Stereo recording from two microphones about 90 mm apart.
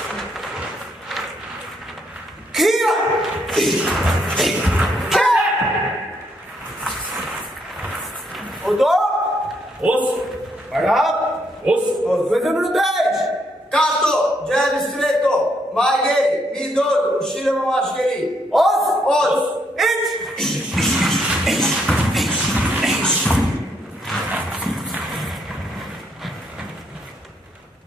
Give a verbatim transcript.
Os. Guardado. Os. Os dois número dez. Kato, Jerry Streto, Mague, Midoro, Shirama Mashkeri. Os. Os. It.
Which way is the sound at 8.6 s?
Centre (ahead or behind).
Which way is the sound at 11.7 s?
15° right (ahead or behind).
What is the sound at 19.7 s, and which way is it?
Music, centre (ahead or behind).